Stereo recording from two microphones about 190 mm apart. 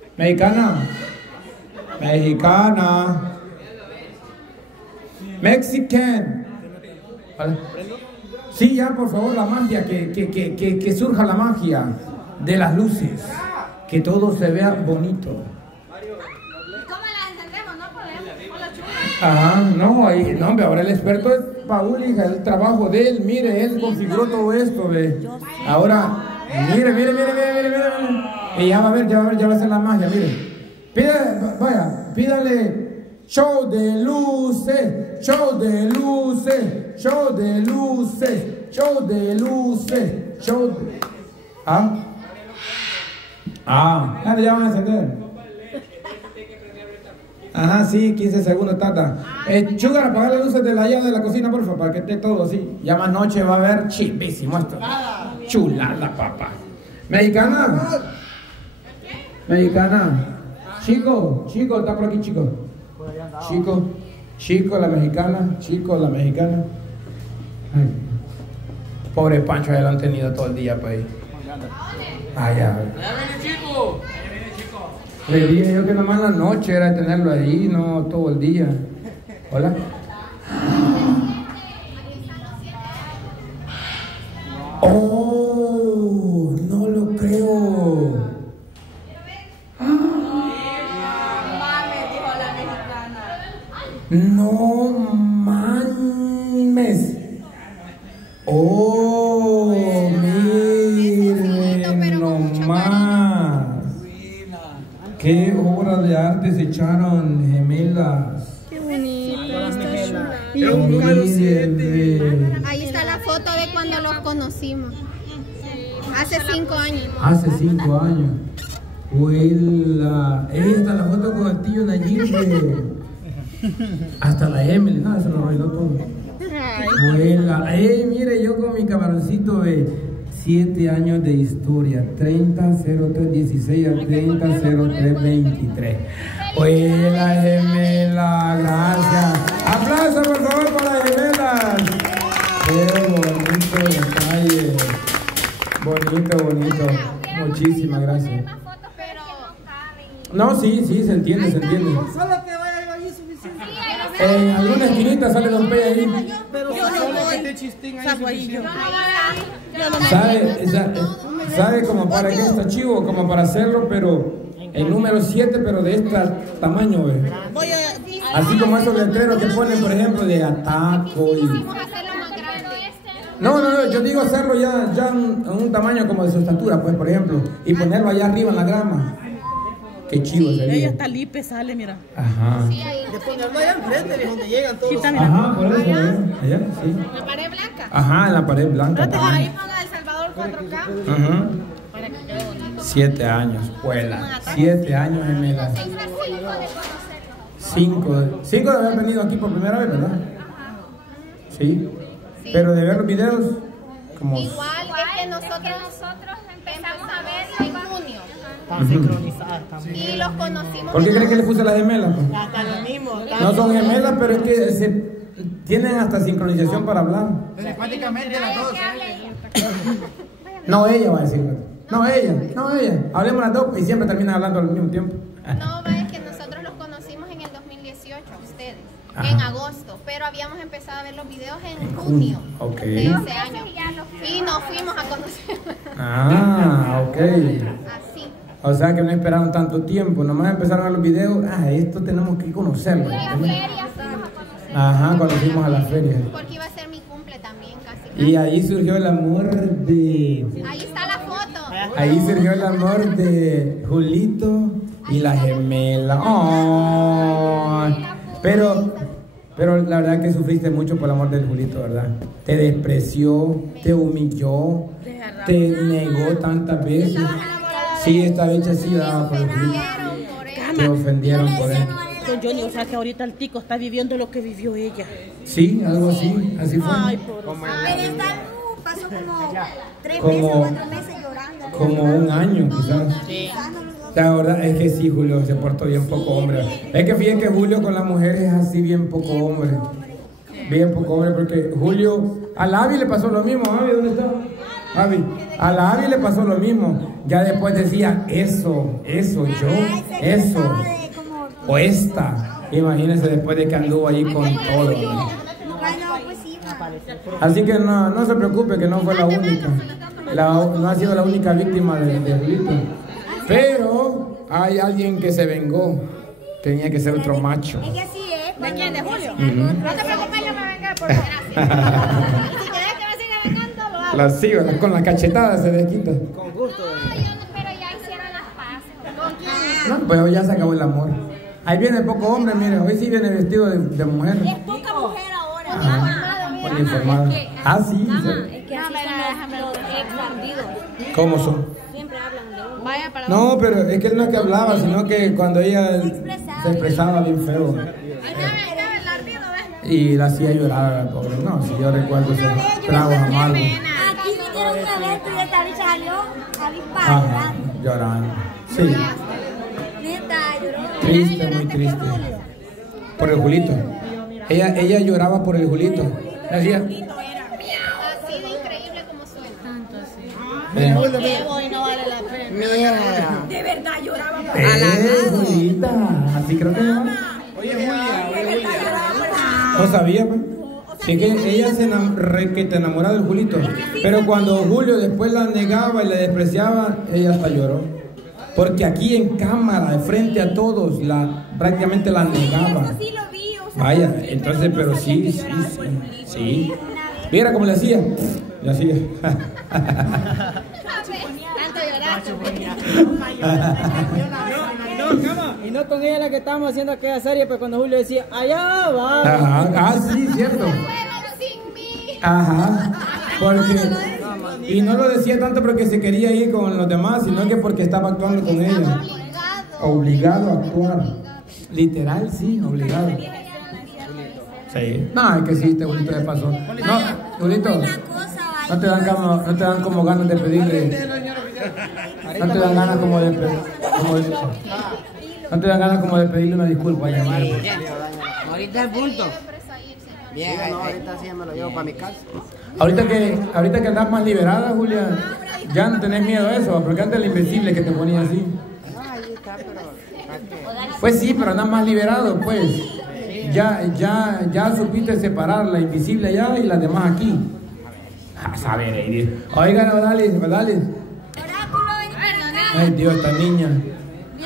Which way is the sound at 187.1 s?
40° right (ahead or behind).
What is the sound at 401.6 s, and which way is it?
Chatter, 50° right (ahead or behind).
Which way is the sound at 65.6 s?
25° right (ahead or behind).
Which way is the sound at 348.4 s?
65° right (ahead or behind).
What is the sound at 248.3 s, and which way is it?
A man's voice, 25° right (ahead or behind).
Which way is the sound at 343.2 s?
40° right (ahead or behind).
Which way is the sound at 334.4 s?
25° right (ahead or behind).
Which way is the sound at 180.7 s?
55° left (ahead or behind).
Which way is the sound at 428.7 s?
15° right (ahead or behind).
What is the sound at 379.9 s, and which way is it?
A man's voice, 35° right (ahead or behind).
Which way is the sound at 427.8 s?
75° right (ahead or behind).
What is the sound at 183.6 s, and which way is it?
Speech, 60° right (ahead or behind).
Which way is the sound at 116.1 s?
45° left (ahead or behind).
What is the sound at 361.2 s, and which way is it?
Speech, 60° right (ahead or behind).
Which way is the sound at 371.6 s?
40° right (ahead or behind).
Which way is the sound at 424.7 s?
45° right (ahead or behind).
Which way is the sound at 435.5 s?
10° left (ahead or behind).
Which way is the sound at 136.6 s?
5° right (ahead or behind).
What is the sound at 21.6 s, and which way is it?
A man's voice, 15° right (ahead or behind).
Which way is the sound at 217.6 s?
45° right (ahead or behind).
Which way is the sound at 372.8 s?
60° left (ahead or behind).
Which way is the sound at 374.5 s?
55° left (ahead or behind).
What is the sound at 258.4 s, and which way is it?
A man's voice, 15° right (ahead or behind).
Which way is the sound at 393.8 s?
35° right (ahead or behind).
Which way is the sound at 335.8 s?
15° left (ahead or behind).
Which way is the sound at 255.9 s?
15° right (ahead or behind).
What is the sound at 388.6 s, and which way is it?
A man's voice, 30° right (ahead or behind).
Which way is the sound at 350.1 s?
15° right (ahead or behind).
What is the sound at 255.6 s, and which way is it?
Music, 35° right (ahead or behind).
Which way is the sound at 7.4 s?
5° left (ahead or behind).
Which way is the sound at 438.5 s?
60° left (ahead or behind).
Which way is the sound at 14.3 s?
10° right (ahead or behind).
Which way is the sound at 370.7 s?
40° right (ahead or behind).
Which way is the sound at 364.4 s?
45° right (ahead or behind).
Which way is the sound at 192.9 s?
60° right (ahead or behind).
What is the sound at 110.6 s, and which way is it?
Music, 45° right (ahead or behind).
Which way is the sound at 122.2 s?
45° left (ahead or behind).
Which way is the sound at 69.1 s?
10° right (ahead or behind).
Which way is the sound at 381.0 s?
25° right (ahead or behind).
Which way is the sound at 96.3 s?
15° right (ahead or behind).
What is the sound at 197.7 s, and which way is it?
Speech, 15° right (ahead or behind).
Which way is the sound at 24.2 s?
15° right (ahead or behind).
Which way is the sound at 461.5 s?
65° right (ahead or behind).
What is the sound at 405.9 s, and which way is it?
Speech, 30° right (ahead or behind).